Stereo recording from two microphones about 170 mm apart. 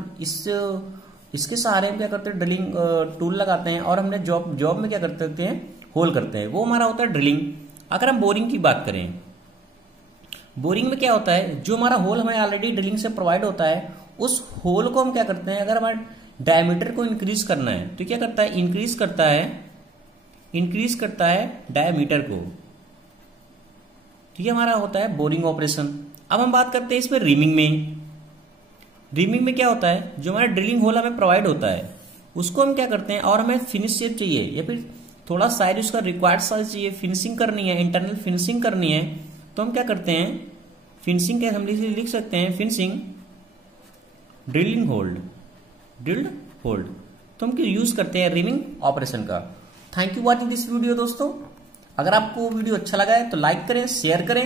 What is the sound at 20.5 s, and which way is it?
A man's voice, 40° right (ahead or behind).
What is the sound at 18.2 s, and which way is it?
A man's voice, 40° right (ahead or behind).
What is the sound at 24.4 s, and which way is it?
A man's voice, 40° right (ahead or behind).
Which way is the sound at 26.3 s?
45° right (ahead or behind).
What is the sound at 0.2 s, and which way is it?
A woman's voice, 20° right (ahead or behind).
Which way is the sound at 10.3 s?
40° right (ahead or behind).